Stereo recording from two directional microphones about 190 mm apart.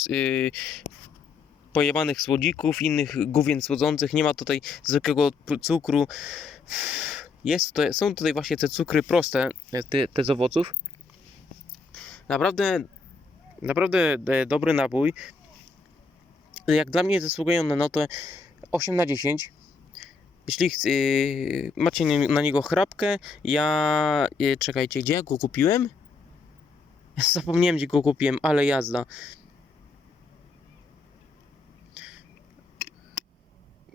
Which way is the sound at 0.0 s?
5° left (ahead or behind).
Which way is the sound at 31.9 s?
5° right (ahead or behind).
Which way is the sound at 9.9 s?
30° right (ahead or behind).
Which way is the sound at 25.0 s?
10° left (ahead or behind).